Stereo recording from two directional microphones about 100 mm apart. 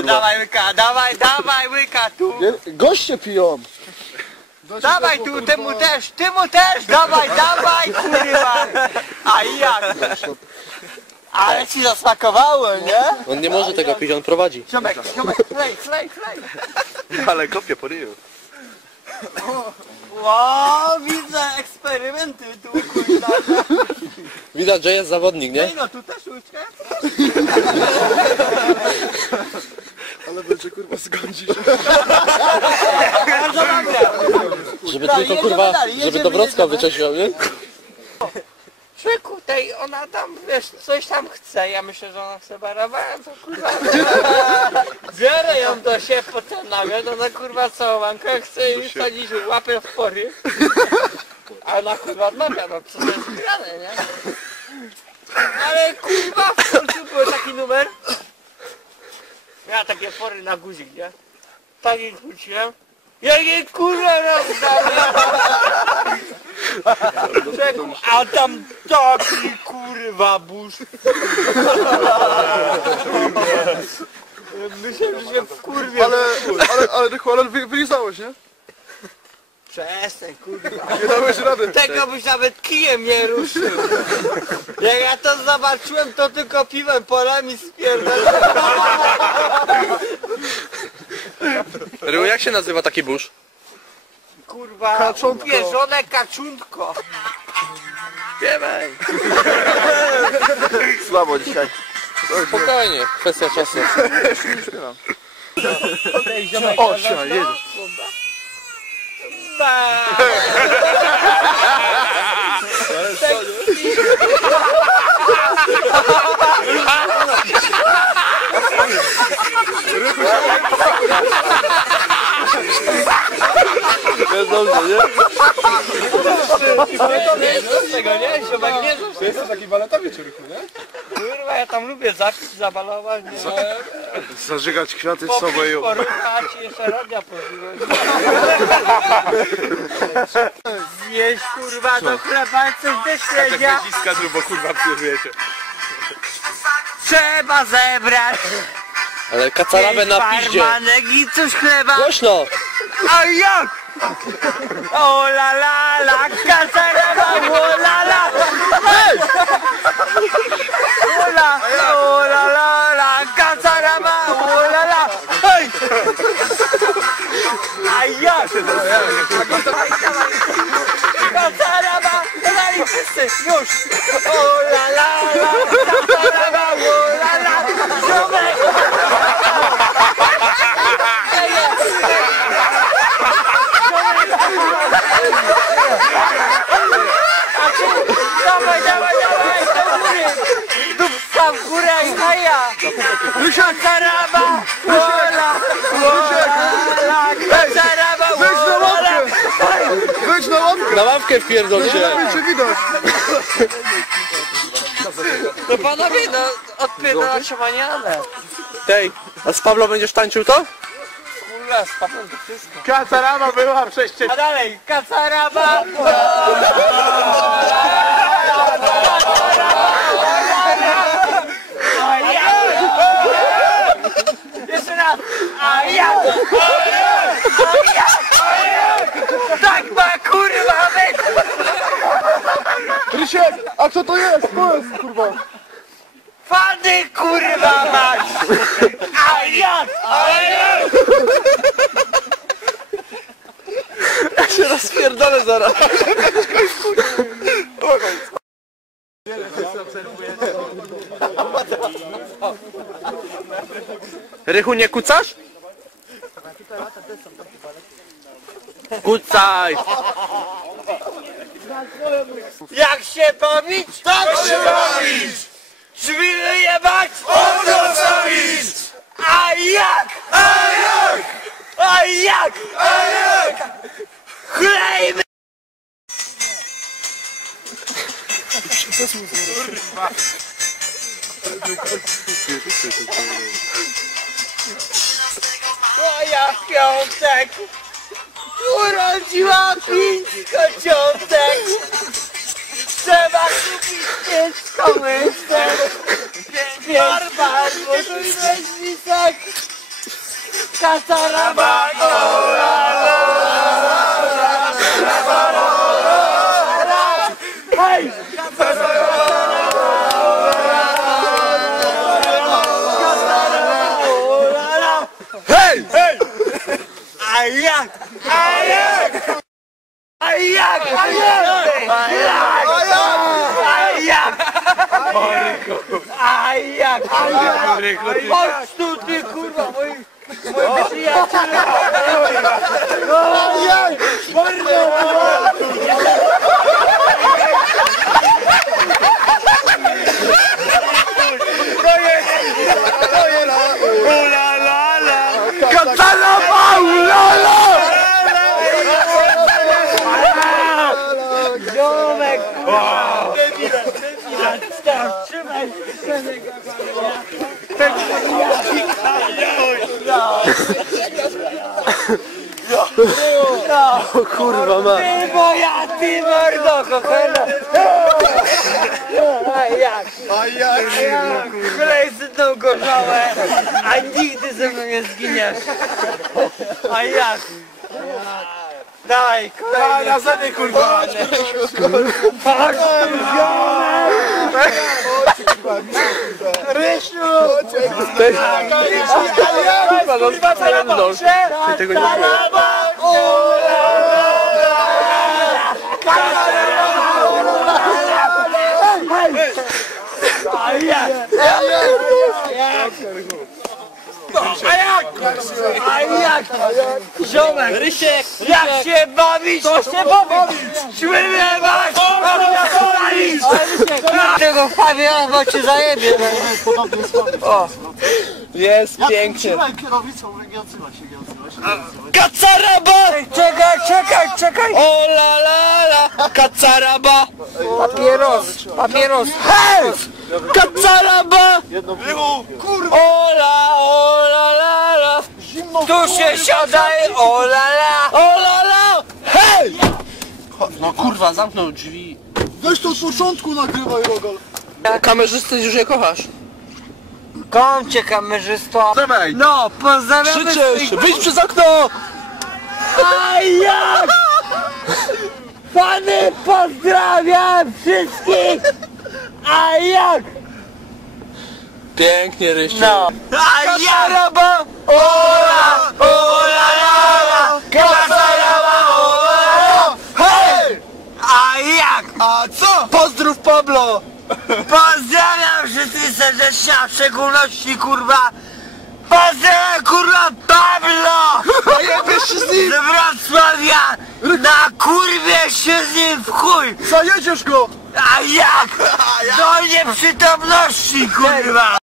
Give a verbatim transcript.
Dawaj łyka, dawaj, dawaj łyka tu! Goście piją! Dawaj tu, ty mu też, ty mu też, dawaj, dawaj, kurwa! A jak? Ale ci zasmakowało, nie? On nie może tego pić, on prowadzi. Ziomek, ziomek, flej, flej, flej! Ale kopię po ryju. Wow, widzę eksperymenty tu, kurwa. Widać, że jest zawodnik, nie? No, tu też łyczkę? Ale będzie kurwa zgodzi się. Żeby tylko kurwa, żeby do Wrocka wyczesił, nie? Człowieku, tej ona tam, wiesz, coś tam chce, ja myślę, że ona chce barawan, to kurwa, biorę ją do siebie po ten namiot, ona kurwa całowankę chce jej wsadzić łapę w pory, a ona kurwa odmawia, no co to jest grane, nie? Ale kurwa, w końcu był taki numer, miała takie pory na guzik, nie? Tak jej kłóciłem. Jak jej kurwa rozdałem! A tam taki kurwa burz! Myślałem, że się wkurwię. Ale, ale, ale, ale wy, wylizałeś, nie? Przestań, kurwa. Nie dałeś rady. Tego byś nawet kijem nie ruszył. Jak ja to zobaczyłem, to tylko piwem polami spierdolę. Ryu, jak się nazywa taki burz? Kurwa, ubieżone kaczunko. Wiemy. Słabo dzisiaj. Spokojnie, kwestia czasu. O, siema, jedziesz. Jest dobrze, nie? Nie z tego, nie? Ziomek nie rzuć. To jest taki baletowiec, Rychu, nie? Kurwa, ja tam lubię zapić, zabalować, nie? Zażygać kwiaty z sobą i... Poruchać i jeszcze radia pożywać. Zjeść, kurwa, do chleba, coś do śledzia. Tak naciska, bo kurwa przyjmujecie. Trzeba zebrać. Ale kacarabę na piździe. I coś chleba. Głośno. A jak? O la la la, kacaraba, o la la. O la, o la la la, kacaraba, o la la. Hej! A jak? Kacaraba, dawaj wszyscy, już. O la la la, kacaraba, o la la. Ziomek! Dawaj, dawaj, dawaj, do góry! Dupka w górę i haja! Kacaraba! Wola! Wola! Kacaraba! Wola! Wejdź na łapkę! Na łapkę wpierdol się! Nie widać! No panowie, no odpierdolać się manianę! Tej, a z Pawłem będziesz tańczył to? Kurwa, z Pawłem to wszystko! Kacaraba była przejście! A dalej! Kacaraba! Jeszcze raz! A jak? A jak? Tak ma kurwa być! Rysiek, a co to jest? To jest kurwa! Fany kurwa mać! A jak? A jak? Ja się rozpierdolę zaraz! Rychu, nie kucasz? Kucaj! Jak się bawić? Tak się bawić! Drzwi wyjebać? Odstawić! A jak? A jak? A jak? A jak? Chlejmy! Kurwa! Moja piątek urodziła pięć kociątek. Trzeba kupić pięćką łysek, pięć barbów i myślisek. Kasara bagola, hej! Hej! Hej! A jak? A jak? A jak? A jak? A jak? A jak? A jak? A jak? Chodź tu, ty kurwa, moi moi przyjaciele! A jak? To jest! To jest! Ula la la! Katana Paula la! Ziomek, kurwa! Trzymaj o kurwa ma! Ty moja, ty mordo, kochana! A jak? A jak? Chlej sytną gorzałę, a nigdy ze mną nie zginiesz! A jak? Daj, kolejny! Na zadnie, kurwa! Chodź, Rysiu! Kurwa, zarabał się! A jak? A jak? A jak? Ziomek! Rysiek! Jak się bawić? To się bawić! Śmiewać! Odstawić! Tego Fabiana, bo cię zajebie! O! Jest pięknie! Trzymaj kierownicą, nie odzywa się, nie odzywa się. Kacaraba! Czekaj, czekaj, czekaj! O la la la! Kacaraba! Papieros! Papieros! Hej! Kacaraba! Kurwa! Ola, ola la la! Tu się siadaj! Ola la! Ola la! Hej! No kurwa, zamknął drzwi. Weź to od początku nagrywaj, Rogol. Kamerzystę już nie kochasz. Kocham cię, kamerzysto. Dawaj. No, pozdrawiamy. Krzyczysz! Wyjdź przez okno! A jak? Pany, pozdrawiam wszystkich! A jak? Pięknie, Rysiu. No. A jak? Ola, ola, la, kasaraba, ola, hej! A jak? A co? Pozdrów, Pablo! Pozdrawiam wszystkich serdecznie, a w szczególności, kurwa, pozdrawiam, kurwa, Pablo! Zajebiesz się z nim! Z Wrocławia! Na kurwie się z nim w chuj! Zajedziesz go! A jak? Do nieprzytomności, kurwa!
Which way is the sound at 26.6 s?
35° left (ahead or behind).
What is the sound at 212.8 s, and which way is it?
Speech, centre (ahead or behind).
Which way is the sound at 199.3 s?
40° left (ahead or behind).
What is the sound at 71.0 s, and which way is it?
Speech, 10° left (ahead or behind).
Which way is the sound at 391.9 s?
30° left (ahead or behind).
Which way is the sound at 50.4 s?
15° left (ahead or behind).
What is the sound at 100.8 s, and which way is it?
Speech, 25° left (ahead or behind).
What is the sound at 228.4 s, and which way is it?
Crowd, 40° left (ahead or behind).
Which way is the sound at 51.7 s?
40° left (ahead or behind).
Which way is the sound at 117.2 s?
10° left (ahead or behind).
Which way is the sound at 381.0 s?
80° left.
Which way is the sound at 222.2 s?
45° left (ahead or behind).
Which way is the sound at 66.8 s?
40° left (ahead or behind).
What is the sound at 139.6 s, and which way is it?
Speech, 20° left (ahead or behind).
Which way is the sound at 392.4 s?
50° left (ahead or behind).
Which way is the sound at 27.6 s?
45° left (ahead or behind).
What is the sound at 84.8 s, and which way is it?
Speech, 40° left (ahead or behind).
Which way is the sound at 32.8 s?
15° left (ahead or behind).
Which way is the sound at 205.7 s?
70° left (ahead or behind).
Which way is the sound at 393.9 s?
45° left (ahead or behind).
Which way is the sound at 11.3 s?
40° left (ahead or behind).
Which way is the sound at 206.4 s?
40° left (ahead or behind).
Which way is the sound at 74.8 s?
40° left (ahead or behind).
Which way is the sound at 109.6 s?
35° left (ahead or behind).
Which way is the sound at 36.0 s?
60° left (ahead or behind).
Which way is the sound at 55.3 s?
25° left (ahead or behind).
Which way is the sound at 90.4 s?
5° left (ahead or behind).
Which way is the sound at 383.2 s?
25° left (ahead or behind).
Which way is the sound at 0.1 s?
20° left (ahead or behind).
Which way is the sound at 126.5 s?
35° left (ahead or behind).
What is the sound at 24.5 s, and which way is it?
Speech, 65° left (ahead or behind).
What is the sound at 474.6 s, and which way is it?
Speech, 25° left (ahead or behind).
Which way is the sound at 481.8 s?
40° right (ahead or behind).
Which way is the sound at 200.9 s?
50° left (ahead or behind).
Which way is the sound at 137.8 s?
15° left (ahead or behind).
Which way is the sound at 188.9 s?
25° left (ahead or behind).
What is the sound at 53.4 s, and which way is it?
Speech, 40° left (ahead or behind).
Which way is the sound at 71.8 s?
40° left (ahead or behind).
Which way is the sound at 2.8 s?
60° left (ahead or behind).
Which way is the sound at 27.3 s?
30° left (ahead or behind).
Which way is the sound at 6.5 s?
20° left (ahead or behind).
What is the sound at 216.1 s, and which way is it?
Speech, 55° left (ahead or behind).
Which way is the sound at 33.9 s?
45° left (ahead or behind).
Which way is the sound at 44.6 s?
50° left (ahead or behind).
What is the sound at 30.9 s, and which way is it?
Speech, 50° left (ahead or behind).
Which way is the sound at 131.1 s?
35° left (ahead or behind).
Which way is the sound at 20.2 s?
30° left (ahead or behind).